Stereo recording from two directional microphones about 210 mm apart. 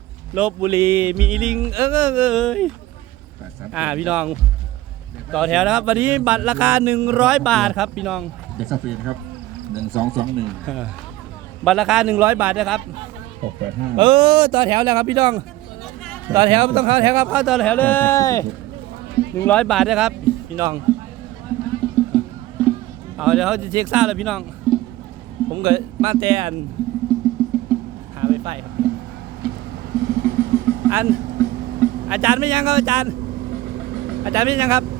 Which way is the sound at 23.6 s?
15° right (ahead or behind).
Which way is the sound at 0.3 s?
10° right (ahead or behind).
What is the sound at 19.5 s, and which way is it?
Speech, 5° left (ahead or behind).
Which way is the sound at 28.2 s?
20° right (ahead or behind).